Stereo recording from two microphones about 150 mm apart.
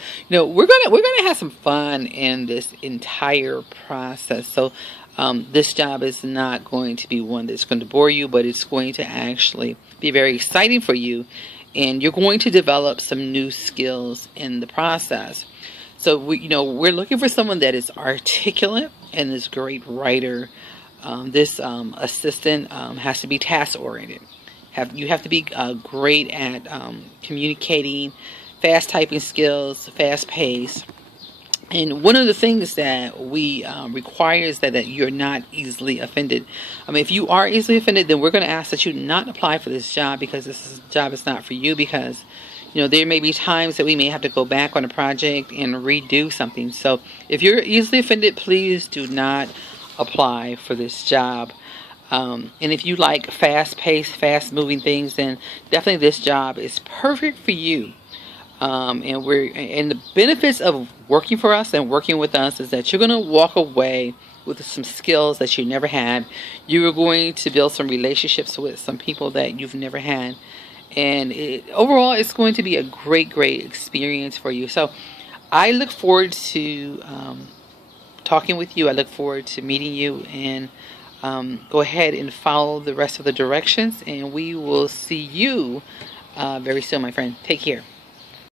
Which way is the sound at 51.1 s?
5° left (ahead or behind).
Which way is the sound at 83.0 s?
5° left (ahead or behind).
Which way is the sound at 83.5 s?
15° right (ahead or behind).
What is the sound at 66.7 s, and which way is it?
Speech, 5° right (ahead or behind).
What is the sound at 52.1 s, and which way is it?
Speech, 5° right (ahead or behind).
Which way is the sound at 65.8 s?
10° right (ahead or behind).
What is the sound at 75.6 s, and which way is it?
Speech, 20° right (ahead or behind).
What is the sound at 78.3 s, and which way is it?
Speech, 15° right (ahead or behind).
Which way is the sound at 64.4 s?
10° left (ahead or behind).